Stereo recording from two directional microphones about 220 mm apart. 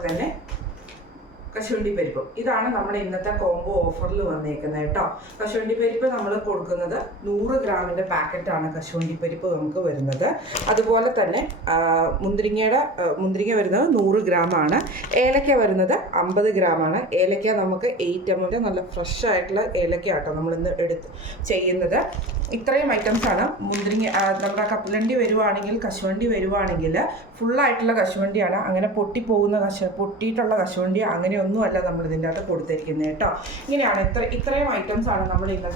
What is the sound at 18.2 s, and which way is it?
A woman's voice, 25° right (ahead or behind).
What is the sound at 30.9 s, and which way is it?
Speech, 55° right (ahead or behind).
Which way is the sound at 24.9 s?
45° right (ahead or behind).